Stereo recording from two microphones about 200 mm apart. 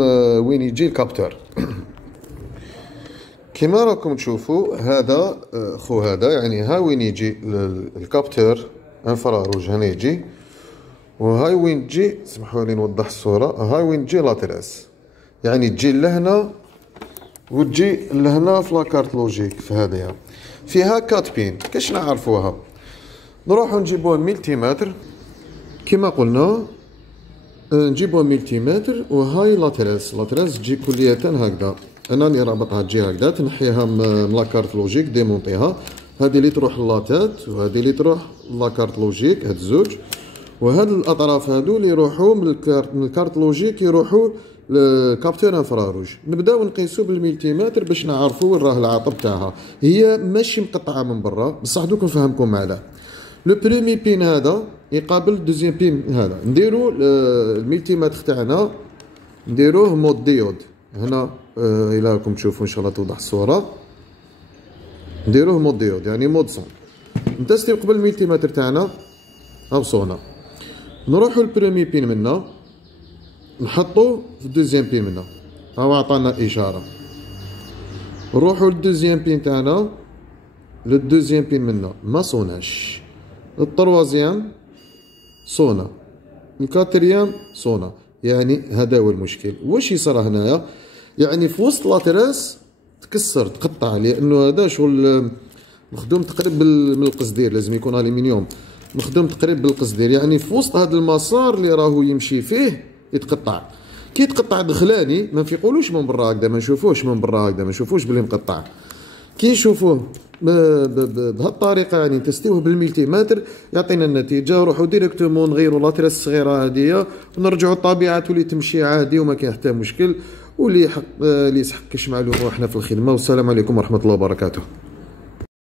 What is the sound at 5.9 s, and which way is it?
Speech, centre (ahead or behind).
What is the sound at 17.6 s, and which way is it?
Speech, 5° left (ahead or behind).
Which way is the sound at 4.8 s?
15° left (ahead or behind).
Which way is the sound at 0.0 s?
Centre (ahead or behind).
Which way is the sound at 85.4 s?
30° right (ahead or behind).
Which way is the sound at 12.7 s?
Centre (ahead or behind).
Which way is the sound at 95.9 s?
20° right (ahead or behind).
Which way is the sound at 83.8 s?
25° right (ahead or behind).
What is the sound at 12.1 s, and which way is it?
Speech, 15° right (ahead or behind).